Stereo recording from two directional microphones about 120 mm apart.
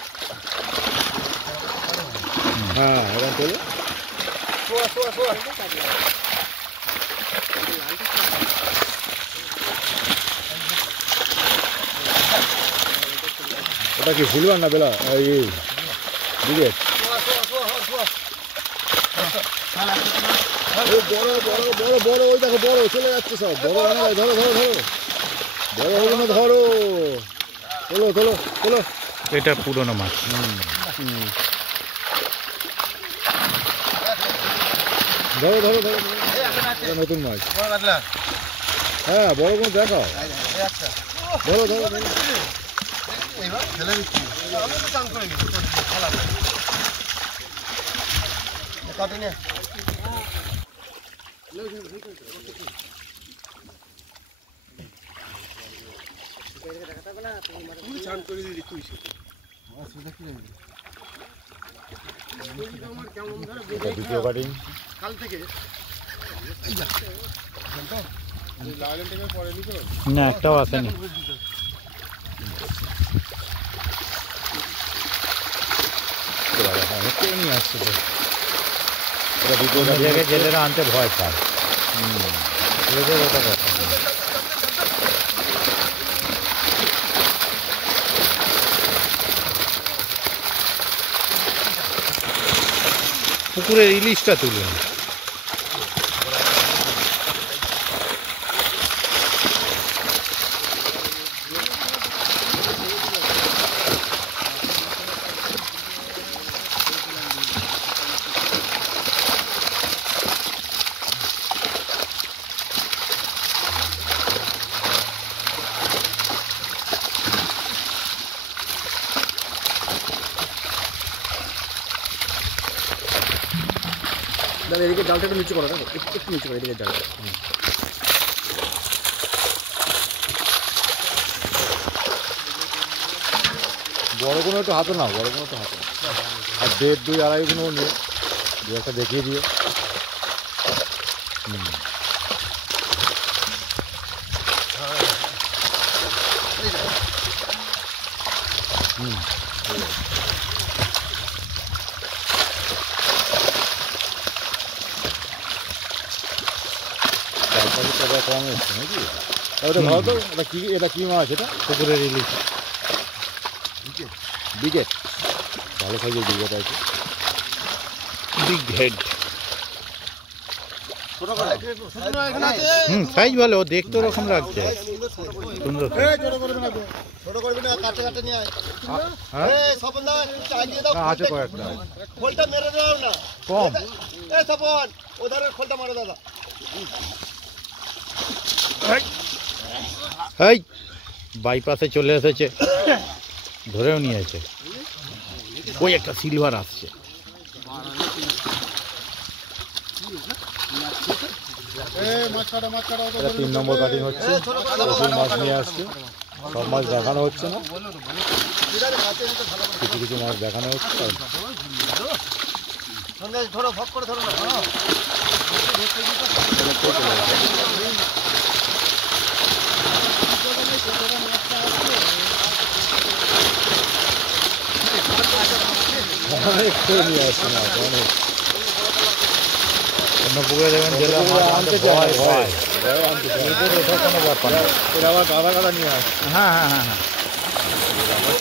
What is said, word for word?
हाँ एरा चलो सुआ सुआ सुआ এটা কি ভুলবা না বেলা এই দিকে সুয়া সুয়া সুয়া সুয়া এই বড় বড় বড় বড় ওই দেখো বড় চলে যাচ্ছে সব বড় না ধরো ধরো ধরো বড় হলো না ধরো চলো চলো চলো এটা পুরনো মাছ হুম ধরো ধরো ধরো এই নতুন মাছ বড় কাতলা হ্যাঁ বড় কোন দেখো এই আচ্ছা ধরো ধরো এইবার ফেলে দিচ্ছি আমি তো চান করে গেছি খেলা কাটে নে তুমি চান করে দিলি তুই ভিডিও কাটিং কাল থেকে না একটাও আসেনি জেলেরা আনতে ভয় পায় পুকুরের ইলিশটা তুলে এদিকে জালটা একটু নিচু করো দেখো একটু নিচু করো এদিকে জালটা বড় কোনো একটু হাতে নাও বড় কোনো একটু হাতে আর দেড় দুই আড়াই কোনো নিয়ে দু একটা দেখিয়ে দিও হুম হুম কম এসছে নাকি ওটা ভালো তো এটা কি এটা কি মাছ এটা পুকুরের ইলিশ বিগেট ভালো সাইজের বিগেট আছে বিগ হেড হুম সাইজ ভালো দেখতে ওরকম লাগছে সুন্দর ছোট করবি না কাটে কাটে নিয়ে আয় এই সপন দা চাগিয়ে দাও আছে কয়েকটা খোলটা মেরে দাও না কম এই সপন ওধারে খোলটা মারো দাদা এই বাইপাসে চলে এসেছে ধরেও নিয়েছে ওই একটা সিলভার আসছে তিন নম্বর কাটিং হচ্ছে মাছ নিয়ে আসছে সব মাছ দেখানো হচ্ছে না কিছু কিছু মাছ দেখানো হচ্ছে পুকুরে দেখবেন জেলা আনতে চায় ভয় আনতে চায় কোনো ব্যাপার না আবার গাদা গাদা নিয়ে আসে হ্যাঁ হ্যাঁ হ্যাঁ হ্যাঁ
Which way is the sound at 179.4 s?
75° right (ahead or behind).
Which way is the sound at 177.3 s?
90° right.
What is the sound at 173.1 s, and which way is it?
Speech, 5° left (ahead or behind).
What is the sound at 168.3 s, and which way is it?
Speech, centre (ahead or behind).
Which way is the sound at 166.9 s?
5° left (ahead or behind).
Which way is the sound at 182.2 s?
85° right.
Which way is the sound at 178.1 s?
70° right (ahead or behind).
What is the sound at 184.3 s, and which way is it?
Speech, 75° right (ahead or behind).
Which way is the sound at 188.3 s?
45° right (ahead or behind).